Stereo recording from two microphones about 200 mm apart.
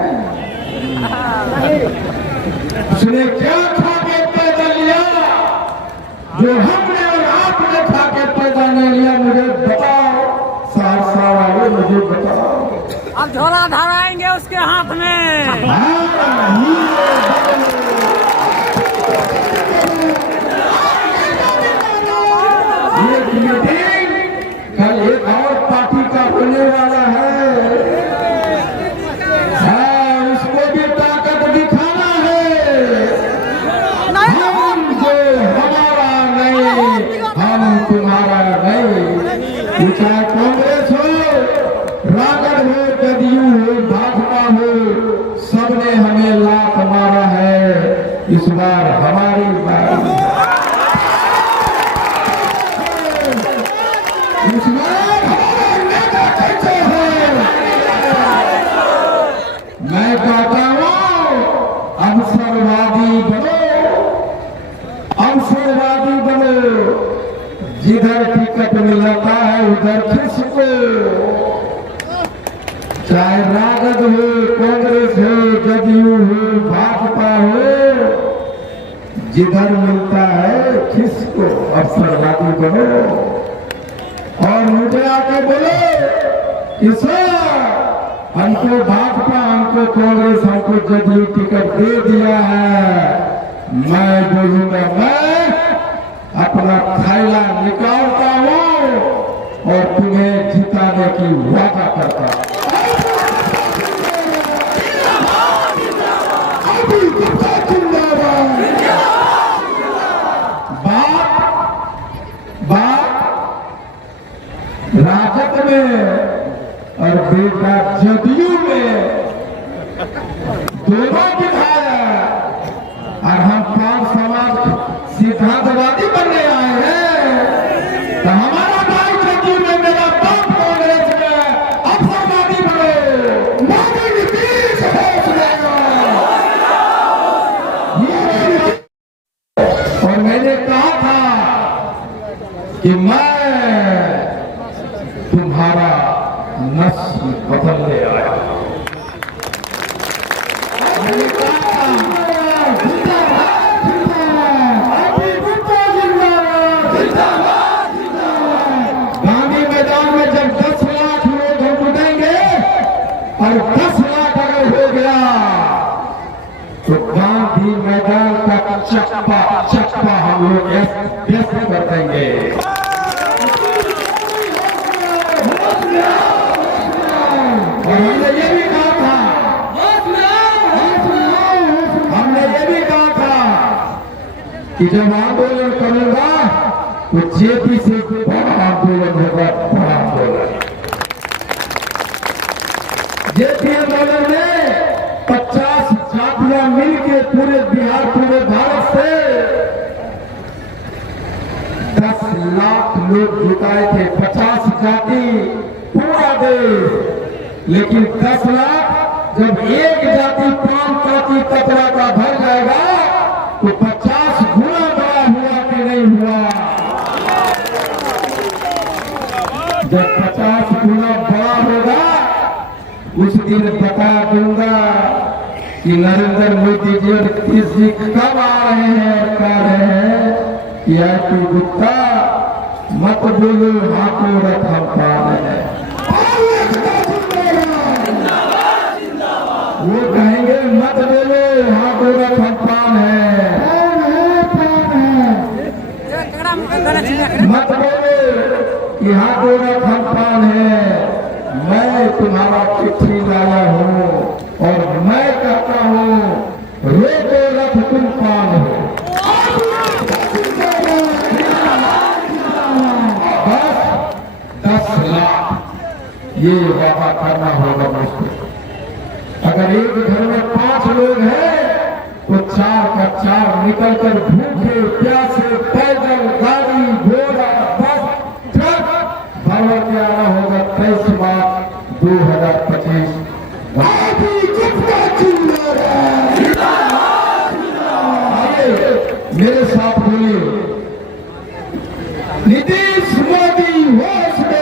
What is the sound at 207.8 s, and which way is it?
A man's voice, 60° left (ahead or behind).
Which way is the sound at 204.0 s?
60° left (ahead or behind).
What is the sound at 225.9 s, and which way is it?
A man's voice, 55° left (ahead or behind).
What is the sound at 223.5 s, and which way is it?
A man's voice, 60° left (ahead or behind).